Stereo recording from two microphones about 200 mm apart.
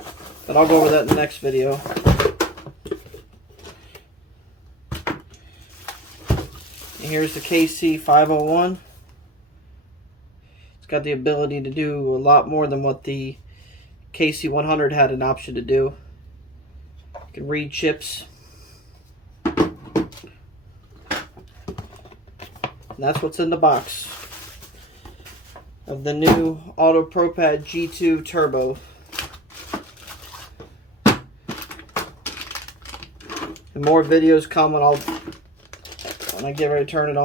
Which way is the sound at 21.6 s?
25° left (ahead or behind).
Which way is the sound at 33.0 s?
10° left (ahead or behind).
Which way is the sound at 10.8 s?
50° left (ahead or behind).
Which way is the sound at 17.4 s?
50° left (ahead or behind).